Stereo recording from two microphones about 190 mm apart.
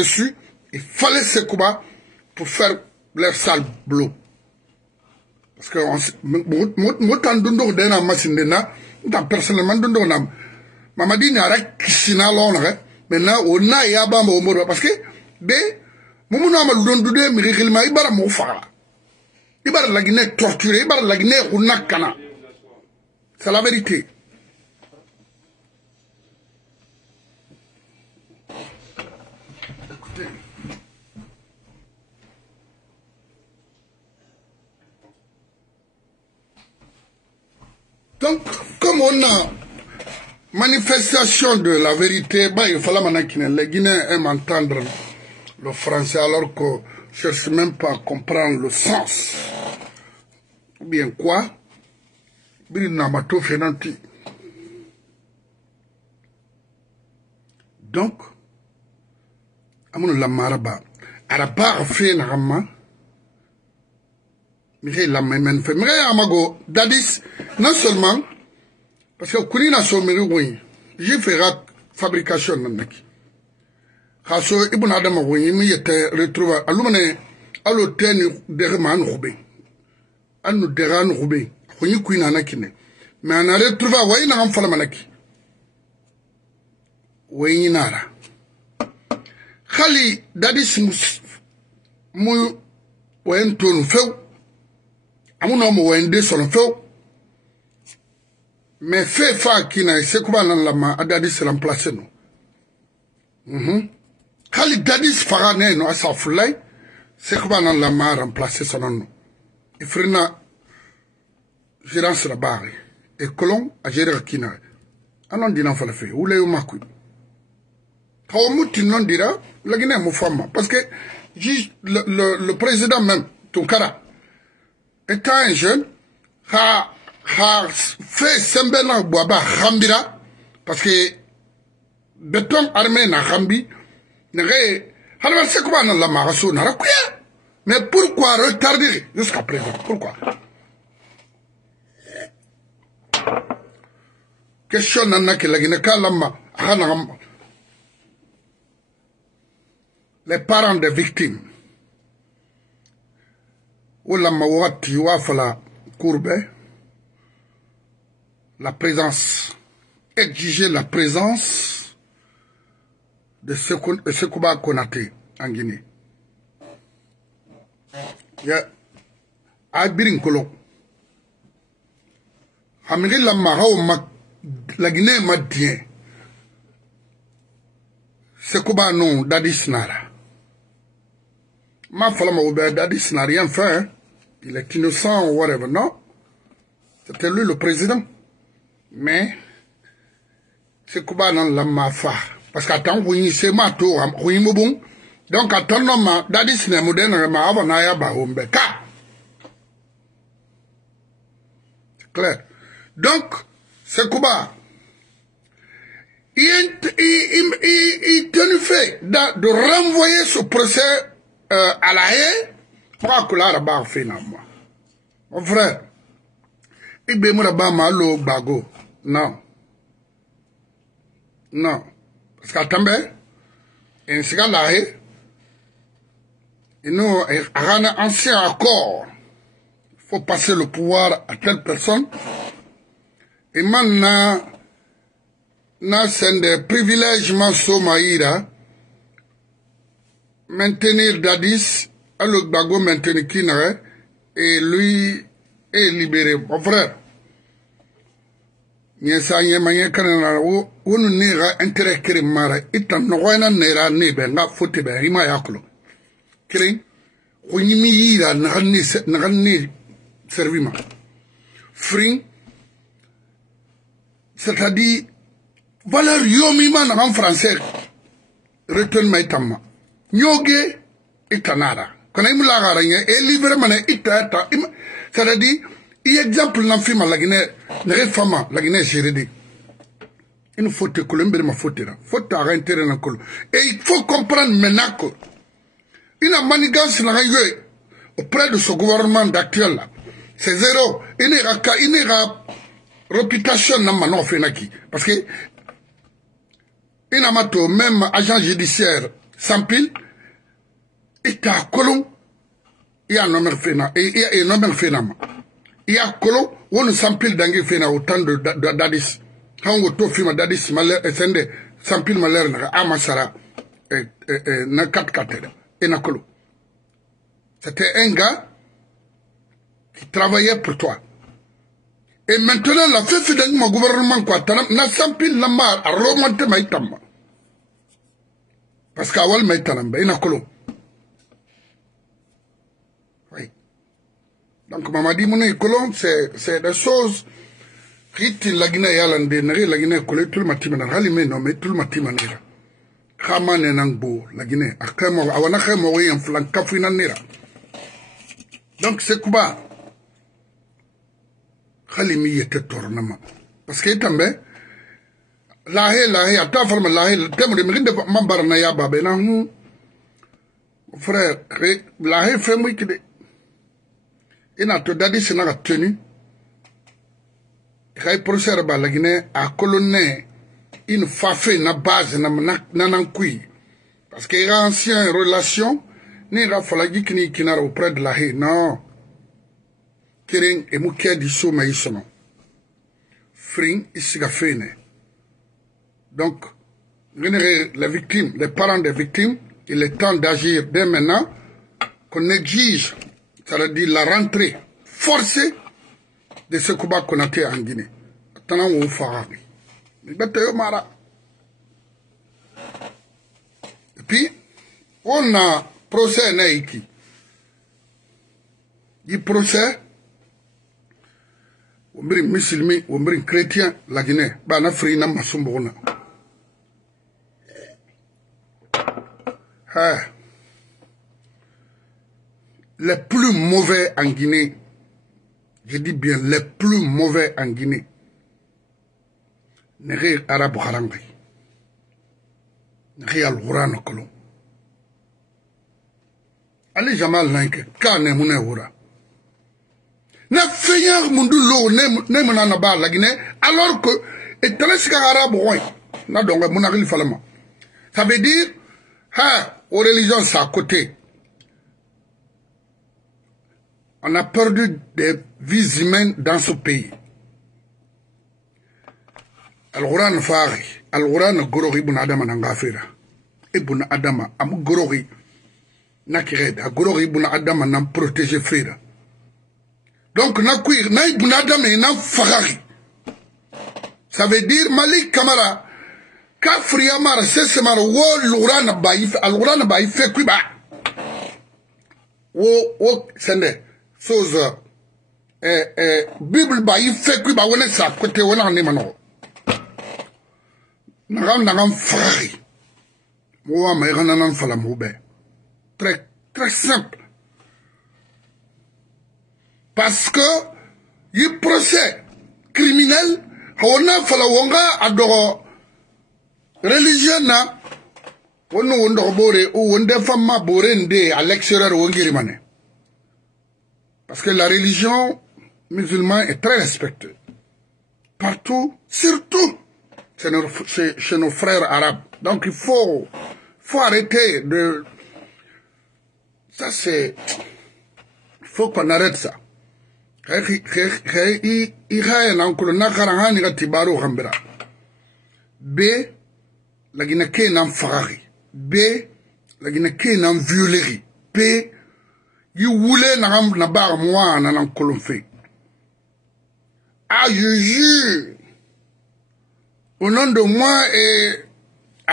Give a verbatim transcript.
dessus, il fallait Sekouba pour faire leur sale boulot. Parce que moi, Dondo dena machine dena, personnellement Dondo nam. Mamadi n'a rien kisina l'onre. Maintenant, on a yaba mo mo parce que be, mon nom a Dondo de mirikilma ibara mo fara. Ibara la Guinée torturée, ibara la Guinée unakana. C'est la vérité. Écoutez. Donc, comme on a manifestation de la vérité, bah, il fallait maintenant que les Guinéens aiment entendre le français alors qu'on ne cherche même pas à comprendre le sens. Ou bien quoi? Donc, amono la maraba, araba fait narama, mais la même fait, mais amago, dadis, non seulement, parce que kuni na so meri oui, j'ai fait la fabrication nanaki. Kaso ibn Adam oui, mi était retrouvé, alumane, alo teni derman roubé, anu deran roubé. Mais on a retrouvé Wayna en Falamanaki. Waynara. Khali Dadis Mou Waynton Feu. Amuno Wayne sur le feu. Mais fait fa qui n'a Sekouba Lama à Dadis remplacé nous. Khali Dadis Farane no Asa Fulay. Sekouba Lama remplacé son nom. Il frena. Gérance la barre et colon à gérer Kina. Anon dina fa la fait ou les makou. Quand on non dira la Guinée mon femme parce que le, le, le président même Tounkara étant un jeune a a fait semblant boaba Rambira parce que béton armé na Rambi n'aurait alors c'est quoi dans la marasso n'a quoi mais pourquoi retarder jusqu'à présent pourquoi? Question nana que la Guinée kalama les parents des victimes ou la mawati ou la courbe la présence exiger la présence de Sekouba Konaté en Guinée. Il y a Abirin Kolo Amiri la Marao la Guinée m'a dit Sekouba non Dadis Nara. Ma femme m'a ouvert Dadis n'a rien fait. Hein. Il est innocent ou whatever. Non. C'était lui le président. Mais Sekouba non la m'a fait. Parce qu'attends, oui, c'est ma tour. Oui, mon bon. Donc, attends, non, Dadis n'est moderne. Ma avant n'a pas ombe. C'est clair. Donc, Sekouba, il est tenu fait de renvoyer ce procès euh, à la haie pour que la barre finalement. Mon frère, il be moura ba malo bago. Non. Non. Parce qu'attendez, il se gagne la haie, il nous a un ancien accord. Il faut passer le pouvoir à telle personne. Et maintenant, na c'est des privilèges mansomaïra maintenir Dadis à le bago maintenir Kinare et lui est libéré. Mon frère, n'y a ça n'y a manière qu'un ou ou nous n'ira intérêt qui mara itan n'oina n'ira n'ebe n'a faute be rima yaklo. Kiri, ou n'y m'ira n'rani n'rani servima. Fring. C'est-à-dire, valeur yomima en français, retenez maïtama. Nyoge itanara. Quand il m'a l'araignée, et livré mané itata. C'est-à-dire, il y a exemple dans le film à la Guinée, les femmes, la Guinée, j'ai dit. Il faut te coller, ma faute là. Faut t'arrêter dans le col. Et il faut comprendre maintenant que il a manigance auprès de ce gouvernement actuel là. C'est zéro. Il n'y a il n'y a réputation n'a pas fait naki. Parce que il n'a pas même agent judiciaire sans pile. Il t'a colon. Il y a un nommé fena. Il y a un nommé fena. Il y a colon. On sans pile d'angue fena autant de d'adis. Quand on to film d'adis malheur et sende sans pile malheur na amasara et na quatre quatre et na colon. C'était un gars qui travaillait pour toi. Et maintenant, la fait c'est dans mon gouvernement quoi. Na sans pile na mar a remonter maïtama. Parce qu'awal maïtama et na colon. Oui. Donc, maman dit, mon colon, c'est des choses. Riti la Guinée yalande, nere la Guinée collé tout le matin, halime nommé tout le matin nera. Khamane nangbo la Guinée. Akamo awana khamo oui en flanc kafina nera. Donc c'est quoi? Halimi était tournama. Parce que tambe la he la he ata forme la he temo de minde mambar na ya babe na hu. Frère, la he fait moi qui il a tout dit c'est n'a tenu. Il a procédé à la Guinée à colonner une fafé na base na nankui parce qu'il y a ancien relation ni rafalagi qui qui n'a auprès de la haie non. Kiring et moukia di so maïsono. Fring isigafene. Donc, les victimes, les parents des victimes, il est temps d'agir dès maintenant qu'on exige. Ça veut dire la rentrée forcée de ce combat qu'on a fait en Guinée. Attends, on va faire. Et puis, on a procès Naïki. Il procès, on brille musulman, on brille chrétien, la Guinée. Bana frina masumbona. Ah. Les plus mauvais en Guinée, je dis bien les plus mauvais en Guinée, n'est pas arabe harangay, n'est pas al-Hurano kolon. Allez Jamal Nanke, kane mune hura. Ne feignant mundu lo ne munana ba la Guinée, alors que et telesika arabe roi, na donga munaril falama. Ça veut dire, ha, aux religions c'est à côté. On a perdu des vies humaines dans ce pays. Al-Quran fari, Al-Quran gorori bun adama nangafira. Ibn adama am gorori nakired, gorori bun adama nan protéger frère. Donc na kuir na ibn adama nan fari. Ça veut dire Malik Kamara kafri amara sesemara wo Al-Quran baif, Al-Quran baif fait kuba. Wo wo sende chose eh eh Bible ba il fait que ba wona sa côté wona ne mano nagam nagam fari mo ma yana nan fala mo be très très simple parce que il procès criminel wona fala wonga adoro religion na wono wondo bore o wonde fama bore nde à l'extérieur wongiri mané. Parce que la religion musulmane est très respectée. Partout, surtout chez nos, chez, chez nos frères arabes. Donc il faut, faut arrêter de... Ça c'est... Il faut qu'on arrête ça. B, la Guinée qui est en Ferrari. B, la Guinée qui est en violerie. B, you voulez n'am na bar moi n'an colon fait. Ah, je jure, au nom de moi et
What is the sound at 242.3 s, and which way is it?
Speech, 10° right (ahead or behind).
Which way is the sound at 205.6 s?
10° right (ahead or behind).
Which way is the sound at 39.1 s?
45° right (ahead or behind).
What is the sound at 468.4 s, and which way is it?
Speech, 10° right (ahead or behind).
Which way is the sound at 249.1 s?
10° right (ahead or behind).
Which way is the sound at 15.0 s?
10° right (ahead or behind).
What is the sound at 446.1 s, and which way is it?
A man's voice, centre (ahead or behind).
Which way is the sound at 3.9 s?
10° right (ahead or behind).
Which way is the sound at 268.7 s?
10° right (ahead or behind).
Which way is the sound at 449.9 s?
10° right (ahead or behind).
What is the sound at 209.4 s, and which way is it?
Speech, 10° right (ahead or behind).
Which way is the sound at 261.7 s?
15° right (ahead or behind).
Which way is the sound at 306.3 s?
10° right (ahead or behind).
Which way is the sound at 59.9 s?
10° right (ahead or behind).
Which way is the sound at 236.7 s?
10° right (ahead or behind).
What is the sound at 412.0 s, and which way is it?
Speech, 10° right (ahead or behind).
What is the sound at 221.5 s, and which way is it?
A man's voice, 10° right (ahead or behind).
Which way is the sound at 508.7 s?
15° right (ahead or behind).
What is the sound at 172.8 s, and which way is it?
A man's voice, 10° right (ahead or behind).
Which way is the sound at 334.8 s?
10° right (ahead or behind).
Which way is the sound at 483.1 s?
10° right (ahead or behind).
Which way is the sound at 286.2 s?
10° right (ahead or behind).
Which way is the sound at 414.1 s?
10° right (ahead or behind).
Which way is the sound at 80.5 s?
10° right (ahead or behind).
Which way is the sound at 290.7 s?
10° right (ahead or behind).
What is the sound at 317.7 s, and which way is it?
A man's voice, 10° right (ahead or behind).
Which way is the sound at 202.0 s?
10° right (ahead or behind).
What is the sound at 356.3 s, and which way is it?
A man's voice, 10° right (ahead or behind).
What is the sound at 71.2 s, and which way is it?
A man's voice, 10° right (ahead or behind).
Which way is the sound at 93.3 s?
10° right (ahead or behind).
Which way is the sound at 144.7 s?
10° right (ahead or behind).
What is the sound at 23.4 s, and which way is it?
Speech, 10° right (ahead or behind).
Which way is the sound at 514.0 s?
10° right (ahead or behind).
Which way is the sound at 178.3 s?
10° right (ahead or behind).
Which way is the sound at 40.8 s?
10° right (ahead or behind).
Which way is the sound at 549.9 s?
10° right (ahead or behind).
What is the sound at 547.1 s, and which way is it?
A man's voice, 10° right (ahead or behind).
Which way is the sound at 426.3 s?
15° right (ahead or behind).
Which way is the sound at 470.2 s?
10° right (ahead or behind).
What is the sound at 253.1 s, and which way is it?
Speech, 10° right (ahead or behind).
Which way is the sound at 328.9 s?
10° right (ahead or behind).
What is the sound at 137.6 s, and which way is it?
Speech, 15° right (ahead or behind).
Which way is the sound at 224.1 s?
10° right (ahead or behind).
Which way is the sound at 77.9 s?
15° right (ahead or behind).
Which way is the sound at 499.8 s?
10° right (ahead or behind).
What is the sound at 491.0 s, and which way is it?
A woman's voice, 10° right (ahead or behind).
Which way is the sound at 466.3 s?
5° right (ahead or behind).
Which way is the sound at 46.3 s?
5° right (ahead or behind).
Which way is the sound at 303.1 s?
10° right (ahead or behind).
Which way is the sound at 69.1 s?
10° right (ahead or behind).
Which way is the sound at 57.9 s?
10° right (ahead or behind).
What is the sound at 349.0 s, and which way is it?
A man's voice, 10° right (ahead or behind).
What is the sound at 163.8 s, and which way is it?
A man's voice, 10° right (ahead or behind).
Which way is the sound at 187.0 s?
10° right (ahead or behind).